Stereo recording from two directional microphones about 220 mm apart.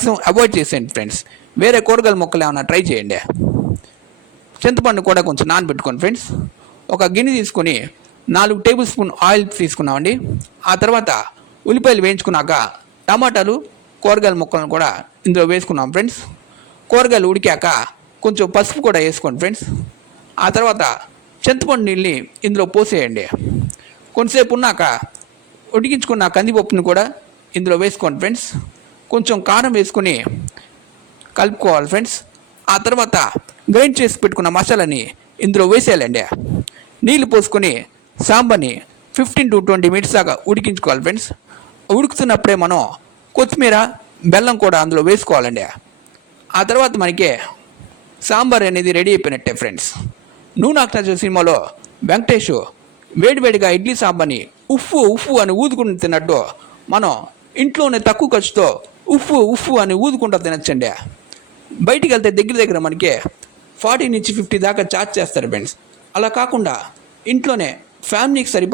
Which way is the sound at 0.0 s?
45° right (ahead or behind).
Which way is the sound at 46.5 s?
40° right (ahead or behind).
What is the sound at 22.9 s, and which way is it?
Speech, 40° right (ahead or behind).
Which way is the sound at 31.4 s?
45° right (ahead or behind).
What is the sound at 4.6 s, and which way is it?
A man's voice, 40° right (ahead or behind).